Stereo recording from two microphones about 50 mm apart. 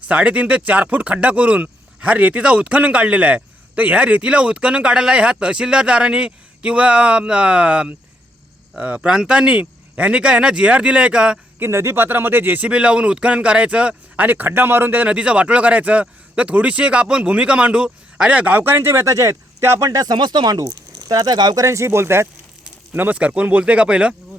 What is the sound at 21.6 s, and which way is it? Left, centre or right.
Speech, right.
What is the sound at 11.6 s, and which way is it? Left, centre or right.
Speech, right.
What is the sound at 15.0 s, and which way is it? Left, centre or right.
Speech, right.